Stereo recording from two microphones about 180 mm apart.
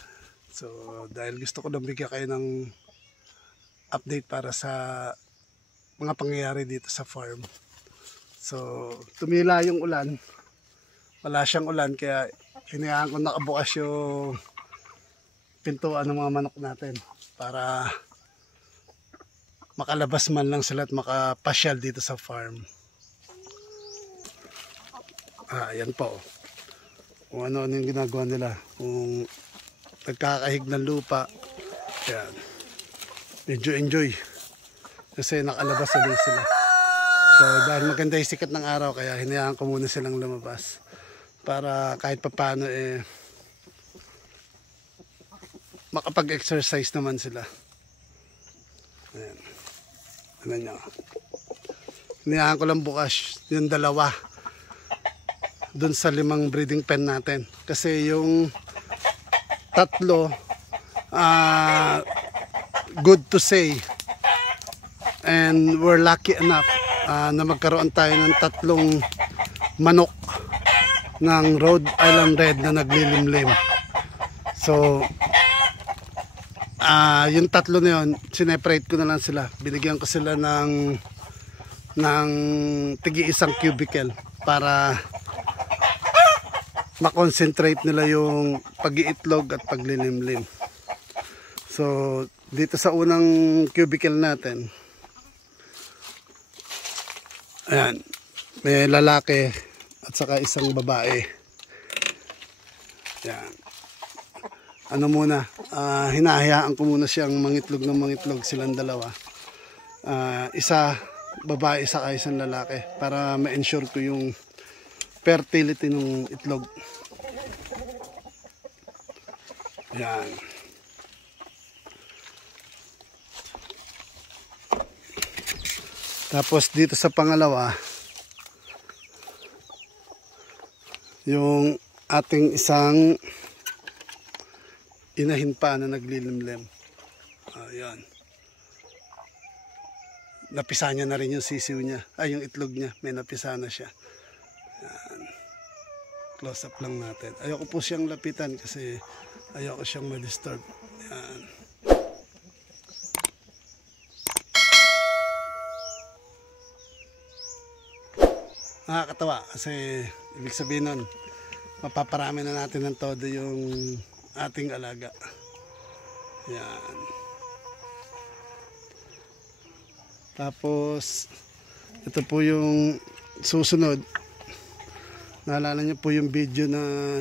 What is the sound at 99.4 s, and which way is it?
Speech, 55° left (ahead or behind).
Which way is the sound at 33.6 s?
5° right (ahead or behind).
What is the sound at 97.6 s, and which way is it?
Speech, 25° right (ahead or behind).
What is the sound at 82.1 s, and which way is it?
Speech, 5° right (ahead or behind).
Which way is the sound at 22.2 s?
Centre (ahead or behind).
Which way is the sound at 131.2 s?
15° right (ahead or behind).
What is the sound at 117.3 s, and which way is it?
Bird, 50° right (ahead or behind).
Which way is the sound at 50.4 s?
15° right (ahead or behind).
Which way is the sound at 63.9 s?
50° left (ahead or behind).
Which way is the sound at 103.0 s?
5° right (ahead or behind).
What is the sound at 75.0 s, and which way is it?
Chicken, 30° left (ahead or behind).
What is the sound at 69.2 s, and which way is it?
Chicken, 45° left (ahead or behind).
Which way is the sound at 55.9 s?
Centre (ahead or behind).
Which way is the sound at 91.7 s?
10° right (ahead or behind).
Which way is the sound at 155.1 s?
Centre (ahead or behind).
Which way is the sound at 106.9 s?
5° right (ahead or behind).